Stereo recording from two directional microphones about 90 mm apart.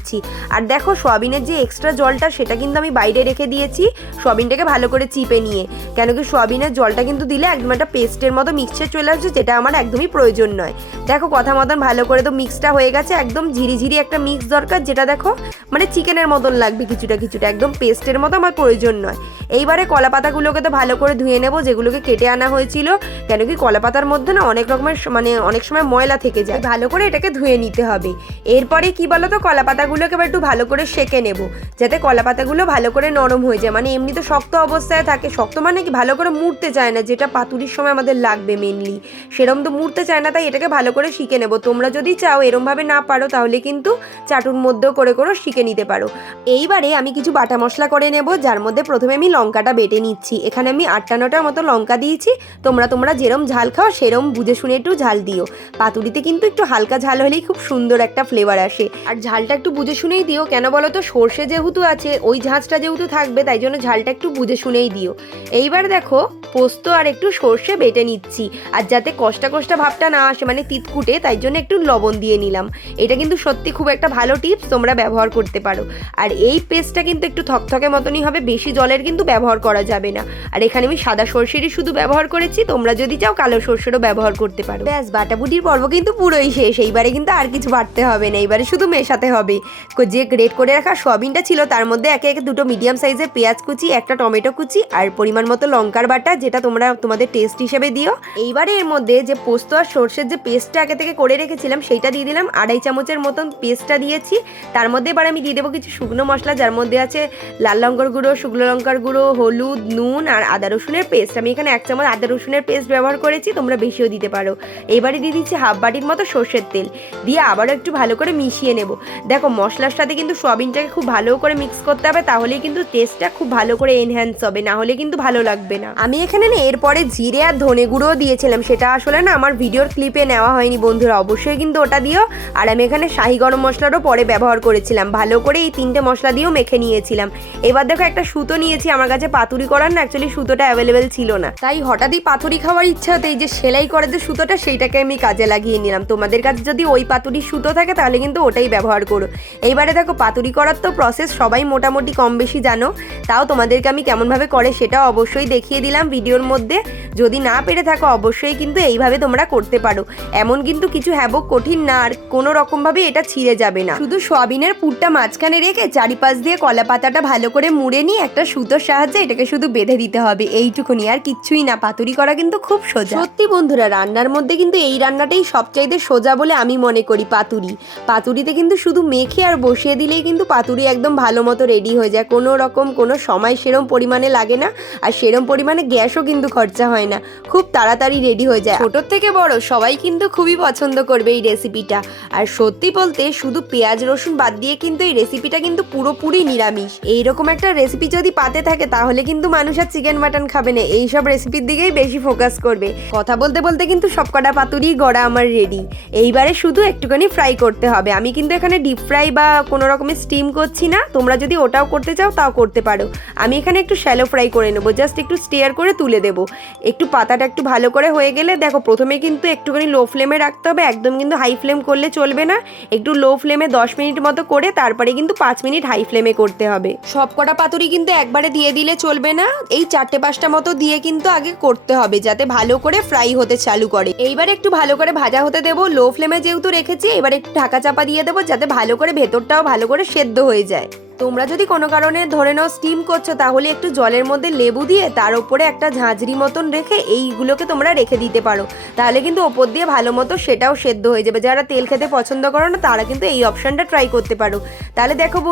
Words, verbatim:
আর দেখো সয়াবিনের যে এক্সট্রা জলটা সেটা কিন্তু আমি বাইরে রেখে দিয়েছি সয়াবিনটাকে ভালো করে চিপে নিয়ে, কেন কি সয়াবিনের জলটা কিন্তু দিলে একদম একটা পেস্টের মতো মিক্সচার চলে আসছে, যেটা আমার একদমই প্রয়োজন নয়। দেখো কথা মতন ভালো করে তো মিক্সটা হয়ে গেছে, একদম ঝিরিঝিরি একটা মিক্স দরকার, যেটা দেখো মানে চিকেনের মতন লাগবে কিছুটা কিছুটা, একদম পেস্টের মতো আমার প্রয়োজন নয়। এইবারে কলা পাতাগুলোকে তো ভালো করে ধুয়ে নেব, যেগুলোকে কেটে আনা হয়েছিল, কেন কি কলা পাতার মধ্যে না অনেক রকমের মানে অনেক সময় ময়লা থেকে যায়, ভালো করে এটাকে ধুয়ে নিতে হবে। এরপরে কি বলো তো, কলা পাতাগুলোকে এবার একটু ভালো করে সেঁকে নেব, যাতে কলা পাতাগুলো ভালো করে নরম হয়ে যায়। মানে এমনি তো শক্ত অবস্থায় থাকে, শক্ত মানে কি ভালো করে মুড়তে চায় না, যেটা পাতুরির সময় আমাদের লাগবে মেনলি, সেরকম তো মুড়তে চায় না, তাই এটাকে ভালো করে শিখে নেব। তোমরা যদি চাও এরমভাবে না পারো তাহলে কিন্তু চাটুর মধ্যেও করে করে শিখে নিতে পারো। এইবারে আমি কিছু বাটা মশলা করে নেব, যার মধ্যে প্রথমে আমি লঙ্কাটা বেটে নিচ্ছি। এখানে আমি আটটা নটার মতো লঙ্কা দিয়েছি, তোমরা তোমরা যেরম ঝাল খাও সেরম বুঝে শুনে একটু ঝাল দিও। পাতুরিতে কিন্তু একটু হালকা ঝাল হলেই খুব সুন্দর একটা ফ্লেভার আসে, আর ঝালটা একটু বুঝে শুনেই দিও। কেন বলো তো, সর্ষে যেহেতু আছে, ওই ঝাঁঝটা যেহেতু থাকবে, তাই জন্য ঝালটা একটু বুঝে শুনেই দিও। এইবার দেখো পোস্ত আর একটু সর্ষে বেটে নিচ্ছি, আর যাতে কষ্টা কষ্টা ভাবটা না আসে মানে তিতকুটে, তাই জন্য একটু লবণ দিয়ে নিলাম। এটা কিন্তু সত্যি খুব একটা ভালো টিপস, তোমরা ব্যবহার করতে পারো। আর এই পেস্টটা কিন্তু একটু থকথকে মতনই হবে, বেশি জলের কিন্তু ব্যবহার করা যাবে না। আর এখানে আমি সাদা সর্ষেরই শুধু ব্যবহার করেছি, তোমরা যদি চাও কালো সর্ষেরও ব্যবহার করতে পারো। ব্যাস, বাটাবুটির পর্ব কিন্তু পুরোই শেষ। এইবারে কিন্তু আর কিছু বাটতে হবে না, এইবারে শুধু মেশাতে হবে। যে গ্রেট করে রাখা সয়াবিনটা ছিল, তার মধ্যে একে একে দুটো মিডিয়াম সাইজের পেঁয়াজ কুচি, একটা টমেটো কুচি, আর পরিমাণ মতো লঙ্কার বাটা, যেটা তোমরা তোমাদের টেস্ট হিসেবে দিও। এইবারে এর মধ্যে যে পোস্ত আর সর্ষের যে পেস্টটা আগে থেকে করে রেখেছিলাম সেইটা দিয়ে দিলাম, আড়াই চামচের মতন পেস্টটা দিয়েছি। তার মধ্যে এবার আমি দিয়ে দেবো কিছু শুকনো মশলা, যার মধ্যে আছে লাল লঙ্কার গুঁড়ো, শুকনো লঙ্কার গুঁড়ো, হলুদ, নুন আর আদা রসুনের পেস্ট। আমি এখানে এক চামচ আদা রসুনের পেস্ট ব্যবহার করেছি, তোমরা বেশিও দিতে পারো। এইবারে দিয়ে দিচ্ছি হাফ বাটির মতো সর্ষের তেল, দিয়ে আবারও একটু ভালো করে মিশিয়ে নেব। দেখো মশলার সাথে কিন্তু সয়াবিনটাকে খুব ভালো করে মিক্স করতে হবে, তাহলেই কিন্তু টেস্টটা খুব ভালো করে এনহ্যান্স হবে, না হলে কিন্তু ভালো লাগবে না। আমি এখানে না এরপরে জিরে আর ধনে গুঁড়োও দিয়েছিলাম, সেটা আসলে না আমার ভিডিওর ক্লিপে নেওয়া হয়নি বন্ধুরা, অবশ্যই কিন্তু ওটা দিও। আর আমি এখানে শাহি গরম মশলারও পরে ব্যবহার করেছিলাম। ভালো করে এই তিনটে মশলা দিয়েও মেখে নিয়েছিলাম। এবার দেখো একটা সুতো নিয়েছি, আমার কাছে পাতুরি করার না অ্যাকচুয়ালি সুতোটা অ্যাভেলেবেল ছিল না, তাই হঠাৎই পাতুরি খাওয়ার ইচ্ছা হতে এই যে সেলাই করে যে সুতোটা, সেইটাকে আমি কাজে লাগিয়ে নিলাম। তোমাদের কাছে যদি ওই পাতুরির সুতো থাকে তাহলে কিন্তু ওটাই ব্যবহার করো। এইবারে দেখো পাতুরি করার তো প্রসেস সবাই মোটামুটি কম বেশি জানো, তাও তোমাদেরকে আমি কেমনভাবে করে সেটাও অবশ্যই দেখিয়ে দিলাম ভিডিওর মধ্যে। যদি না পেরে থাকো অবশ্যই কিন্তু এইভাবে তোমরা করতে পারো, এমন কিন্তু কিছু হ্যাবক কঠিন না, আর কোনো রকমভাবে এটা ছিঁড়ে যাবে না। শুধু সয়াবিনের পুরটা মাঝখানে রেখে চারিপাশ দিয়ে কলা পাতাটা ভালো করে মুড়ে নিয়ে একটা সুতোর সাহায্যে এটাকে শুধু বেঁধে দিতে হবে, এইটুকুনি, আর কিচ্ছুই না। পাতুরি করা কিন্তু খুব সোজা। সত্যি বন্ধুরা, রান্নার মধ্যে কিন্তু এই রান্নাটাই সবচাইতে সোজা বলে আমি মনে করি। পাতুরি পাতুরিতে কিন্তু শুধু মেখে আর বসিয়ে দিলেই কিন্তু পাতুরি একদম ভালো মতো রেডি হয়ে যায়, কোনো রকম কোনো সময় সেরম পরিমাণে লাগে না, আর সেরম পরিমাণে গ্যাসও কিন্তু খরচা হয় না, খুব তাড়াতাড়ি রেডি হয়ে যায়। ছোটোর থেকে বড় সবাই কিন্তু খুবই পছন্দ করবে এই রেসিপিটা। আর সত্যি বলতে শুধু পেঁয়াজ রসুন বাদ দিয়ে কিন্তু এই রেসিপিটা কিন্তু পুরোপুরি নিরামিষ। এইরকম একটা রেসিপি যদি পাতে থাকে তাহলে কিন্তু মানুষ আর চিকেন মাটন খাবে না, এইসব রেসিপির দিকেই বেশি ফোকাস করবে। কথা বলতে বলতে কিন্তু সবকটা পাতুরি গড়া আমার রেডি। এইবারে শুধু একটুখানি ফ্রাই করতে হবে। আমি কিন্তু এখানে ডিপ ফ্রাই বা কোনো রকমের স্টিম করছি না, তোমরা যদি ওটাও করতে চাও তাও করতে পারো। আমি এখানে একটু শ্যালো ফ্রাই করে নেবো, জাস্ট একটু স্টিয়ার করে তুলে দেবো। একটু পাতাটা একটু ভালো করে হয়ে গেলে দেখো প্রথমে কিন্তু একটুখানি লো ফ্লেমে রাখতে হবে, একদম কিন্তু হাই ফ্লেম করলে চলবে না। একটু লো ফ্লেমে দশ মিনিট মতো করে তারপরে কিন্তু পাঁচ মিনিট হাই ফ্লেমে করতে হবে। সবকটা পাতুরি কিন্তু একবারে দিয়ে দিলে চলবে না, এই চারটে পাঁচটা মতো দিয়ে কিন্তু আগে করতে হবে, যাতে ভালো করে ফ্রাই হতে চালু করে। এইবার একটু ভালো করে ভাজা হতে দেবো, লো ফ্লেমে যেহেতু রেখেছি, এবার একটু ঢাকা চাপা দিয়ে দেবো, যাতে ভালো করে ভেতরটাও ভালো করে সেদ্ধ হয়ে যায়। তোমরা যদি কোনো কারণে ধরে নাও স্টিম করছো, তাহলে একটু জলের মধ্যে লেবু দিয়ে তার উপরে একটা ঝাঁঝরি মতন রেখে এইগুলোকে তোমরা রেখে দিতে পারো, তাহলে কিন্তু ওপর দিয়ে ভালো মতো সেটাও সেদ্ধ হয়ে যাবে। যারা তেল খেতে পছন্দ করো না তারা কিন্তু এই অপশানটা ট্রাই করতে পারো। তাহলে দেখো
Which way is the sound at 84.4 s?
35° right (ahead or behind).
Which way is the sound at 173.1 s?
50° right (ahead or behind).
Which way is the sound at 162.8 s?
25° right (ahead or behind).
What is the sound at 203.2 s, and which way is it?
Speech, 50° right (ahead or behind).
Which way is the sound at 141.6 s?
45° right (ahead or behind).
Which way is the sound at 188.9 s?
50° right (ahead or behind).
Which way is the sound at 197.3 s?
50° right (ahead or behind).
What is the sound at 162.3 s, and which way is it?
Speech, 20° right (ahead or behind).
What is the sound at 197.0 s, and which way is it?
Speech, 65° right (ahead or behind).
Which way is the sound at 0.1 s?
30° right (ahead or behind).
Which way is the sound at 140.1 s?
15° right (ahead or behind).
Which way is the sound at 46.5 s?
45° right (ahead or behind).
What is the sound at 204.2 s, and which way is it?
Speech, 25° right (ahead or behind).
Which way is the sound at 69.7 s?
30° right (ahead or behind).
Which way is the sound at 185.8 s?
40° right (ahead or behind).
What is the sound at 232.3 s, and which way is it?
A woman's voice, 50° right (ahead or behind).